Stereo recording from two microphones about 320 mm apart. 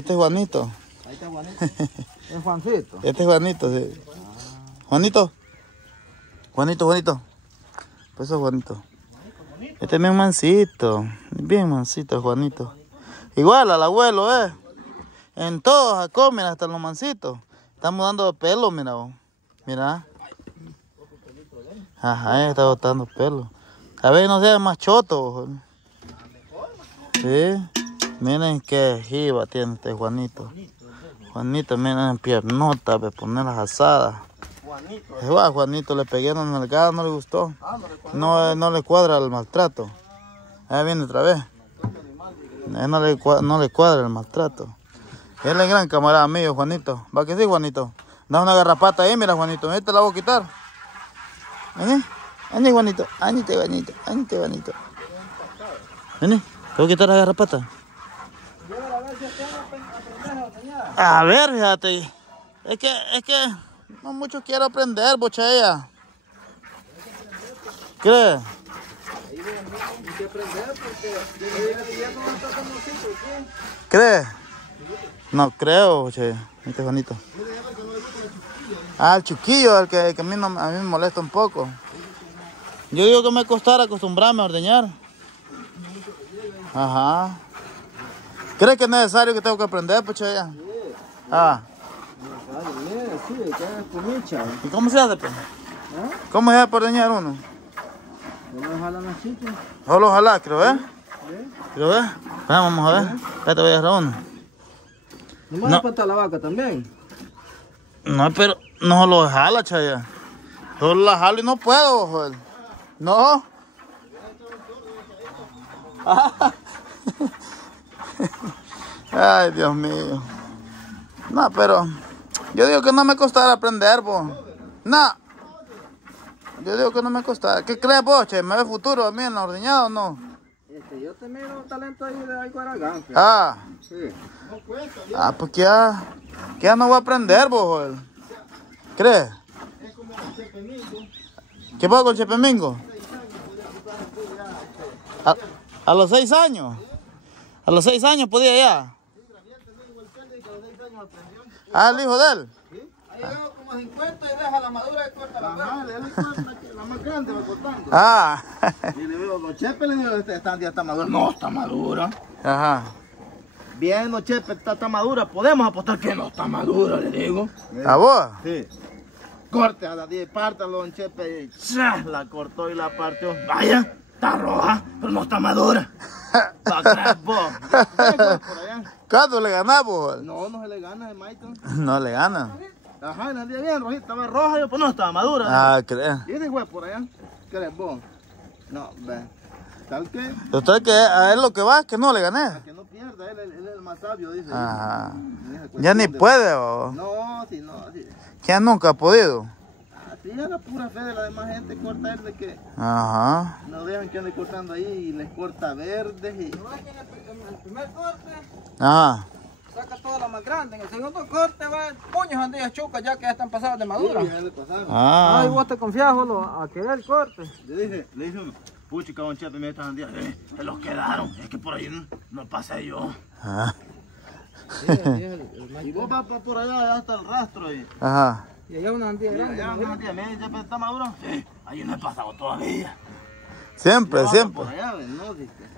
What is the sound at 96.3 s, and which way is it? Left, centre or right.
Speech, centre.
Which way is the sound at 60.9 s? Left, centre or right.
Centre.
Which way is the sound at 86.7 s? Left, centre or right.
Centre.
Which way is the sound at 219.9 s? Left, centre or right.
Centre.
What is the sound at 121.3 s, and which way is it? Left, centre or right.
Speech, centre.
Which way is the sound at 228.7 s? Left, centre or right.
Right.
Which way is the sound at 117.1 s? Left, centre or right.
Centre.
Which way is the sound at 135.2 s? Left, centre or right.
Centre.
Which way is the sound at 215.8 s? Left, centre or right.
Centre.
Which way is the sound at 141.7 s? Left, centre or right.
Centre.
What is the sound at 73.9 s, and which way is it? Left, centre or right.
Speech, centre.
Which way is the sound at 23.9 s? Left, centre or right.
Centre.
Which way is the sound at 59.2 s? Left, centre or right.
Centre.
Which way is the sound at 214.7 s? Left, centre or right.
Right.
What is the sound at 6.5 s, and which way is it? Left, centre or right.
Speech, centre.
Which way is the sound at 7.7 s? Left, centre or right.
Centre.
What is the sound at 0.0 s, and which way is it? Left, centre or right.
Speech, centre.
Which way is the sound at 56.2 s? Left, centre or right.
Centre.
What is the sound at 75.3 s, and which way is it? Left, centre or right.
Speech, centre.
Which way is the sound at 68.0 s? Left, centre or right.
Centre.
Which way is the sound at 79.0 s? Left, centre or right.
Centre.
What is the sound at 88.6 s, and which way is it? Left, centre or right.
Speech, centre.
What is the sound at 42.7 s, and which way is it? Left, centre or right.
Speech, centre.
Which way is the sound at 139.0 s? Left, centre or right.
Centre.